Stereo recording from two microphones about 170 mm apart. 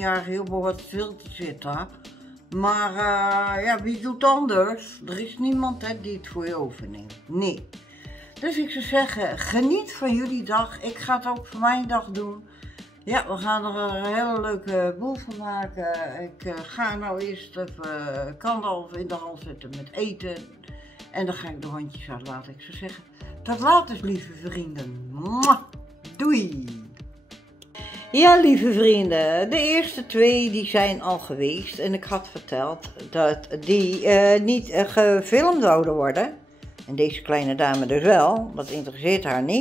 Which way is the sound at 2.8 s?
10° left (ahead or behind).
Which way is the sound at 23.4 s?
15° left (ahead or behind).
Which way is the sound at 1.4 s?
5° left (ahead or behind).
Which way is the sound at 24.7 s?
Centre (ahead or behind).